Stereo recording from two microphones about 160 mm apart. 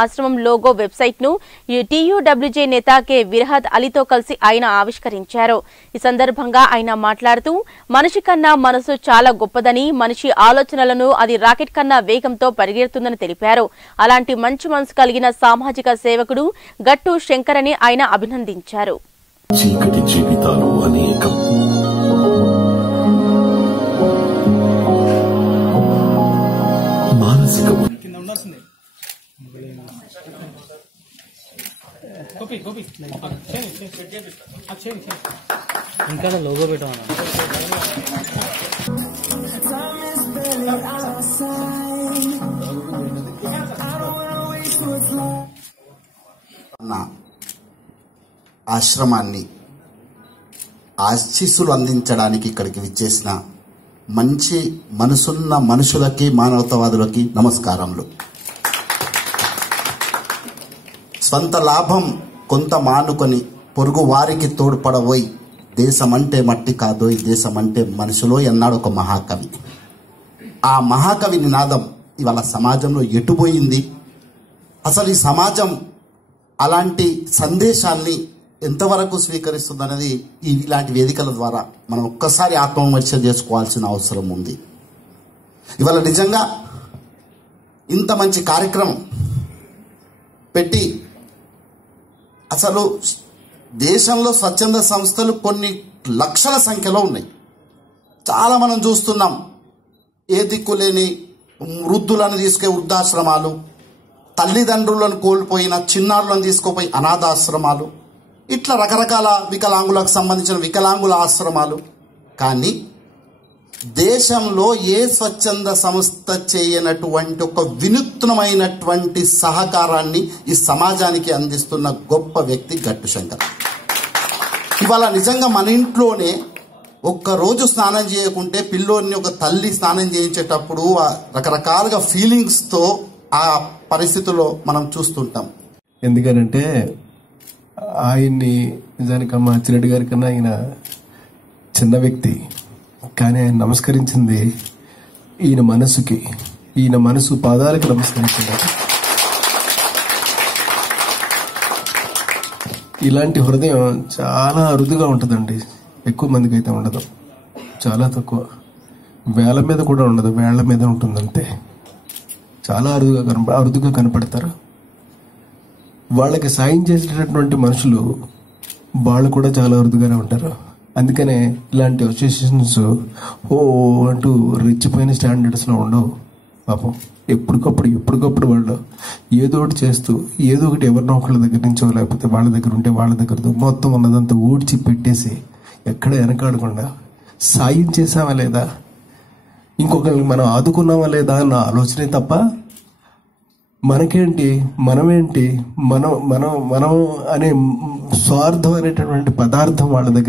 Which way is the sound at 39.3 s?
15° right (ahead or behind).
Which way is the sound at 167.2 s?
10° right (ahead or behind).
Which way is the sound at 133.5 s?
25° right (ahead or behind).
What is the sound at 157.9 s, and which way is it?
Speech, 30° right (ahead or behind).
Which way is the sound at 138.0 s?
30° right (ahead or behind).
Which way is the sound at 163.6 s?
30° right (ahead or behind).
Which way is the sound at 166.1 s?
30° right (ahead or behind).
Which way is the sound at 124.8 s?
25° right (ahead or behind).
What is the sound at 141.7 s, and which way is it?
Speech, 30° right (ahead or behind).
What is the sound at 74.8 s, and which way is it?
A man's voice, 20° right (ahead or behind).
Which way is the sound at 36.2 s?
75° right (ahead or behind).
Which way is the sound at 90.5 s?
20° right (ahead or behind).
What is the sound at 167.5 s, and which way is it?
Speech, 30° right (ahead or behind).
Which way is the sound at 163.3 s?
10° right (ahead or behind).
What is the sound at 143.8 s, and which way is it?
Speech, 30° right (ahead or behind).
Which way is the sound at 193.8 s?
25° right (ahead or behind).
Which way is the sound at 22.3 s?
30° right (ahead or behind).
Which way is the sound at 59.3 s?
10° right (ahead or behind).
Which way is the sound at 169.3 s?
30° right (ahead or behind).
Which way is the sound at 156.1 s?
30° right (ahead or behind).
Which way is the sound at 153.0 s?
30° right (ahead or behind).